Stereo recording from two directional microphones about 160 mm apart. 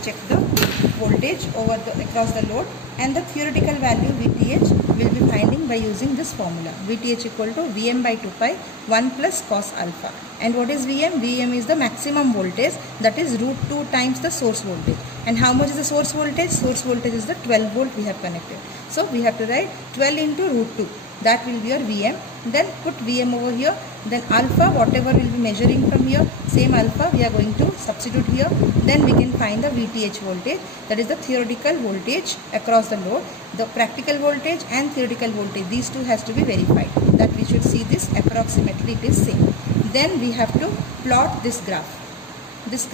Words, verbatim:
check the voltage over the across the load, and the theoretical value V T H will be finding by using this formula. V T H equal to V M by two pi one plus cos alpha. And what is V M? V M is the maximum voltage, that is root two times the source voltage. And how much is the source voltage? Source voltage is the twelve volt we have connected. So we have to write twelve into root two. That will be your V M. Then put V M over here. Then alpha, whatever we'll be measuring from here, same alpha we are going to substitute here. Then we can find the V T H voltage, that is the theoretical voltage across the load. The practical voltage and theoretical voltage, these two has to be verified. That we should see this approximately it is same. Then we have to plot this graph. This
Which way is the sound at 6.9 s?
90° left.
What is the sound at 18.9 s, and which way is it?
A woman's voice, 85° left.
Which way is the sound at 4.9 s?
80° left.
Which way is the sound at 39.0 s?
75° left (ahead or behind).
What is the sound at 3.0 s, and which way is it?
A woman's voice, 60° left (ahead or behind).